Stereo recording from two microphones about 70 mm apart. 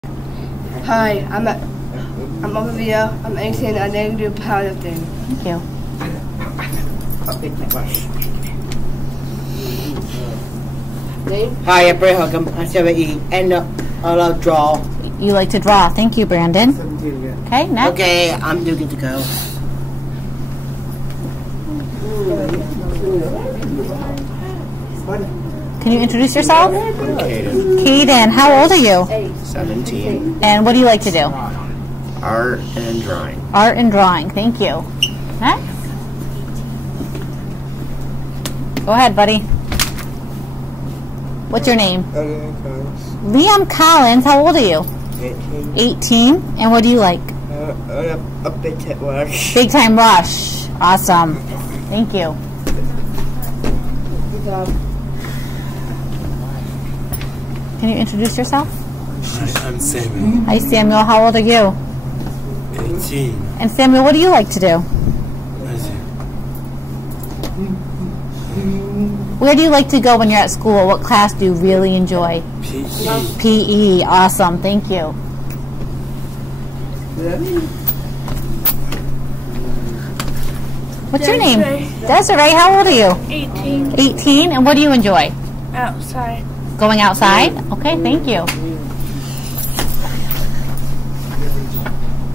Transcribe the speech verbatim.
Hi, I'm a, I'm Olivia. I'm eighteen and I do powerlifting. Thank you. Name? Hi, I'm Brandon Hockham. I'm seventeen and uh, I love draw. You like to draw. Thank you, Brandon. seventeen, yeah. Okay, next. Okay, I'm good to go. Can you introduce yourself? I'm Caden. Caden, how old are you? seventeen. And what do you like to do? Art and drawing. Art and drawing, thank you. Next. Go ahead, buddy. What's your name? Liam Collins. Liam Collins, how old are you? eighteen. eighteen. And what do you like? Uh, uh, a Big Time Rush. Big Time Rush. Awesome. Thank you. Good job. Can you introduce yourself? Hi, I'm Samuel. Hi, Samuel. How old are you? eighteen. And Samuel, what do you like to do? Where do you like to go when you're at school? What class do you really enjoy? P E. P E. Awesome. Thank you. What's Desiree. your name? Desiree. How old are you? eighteen. eighteen. And what do you enjoy? Outside. Going outside? Okay, thank you.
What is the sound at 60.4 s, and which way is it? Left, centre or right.
A woman's voice, left.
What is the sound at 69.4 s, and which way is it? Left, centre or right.
A woman's voice, left.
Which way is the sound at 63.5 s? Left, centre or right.
Left.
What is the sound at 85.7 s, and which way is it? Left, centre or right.
A woman's voice, centre.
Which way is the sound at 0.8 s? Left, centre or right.
Centre.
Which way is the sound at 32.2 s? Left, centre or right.
Centre.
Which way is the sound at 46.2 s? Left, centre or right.
Left.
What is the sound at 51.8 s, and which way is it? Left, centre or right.
A woman's voice, left.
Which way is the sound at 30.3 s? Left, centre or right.
Left.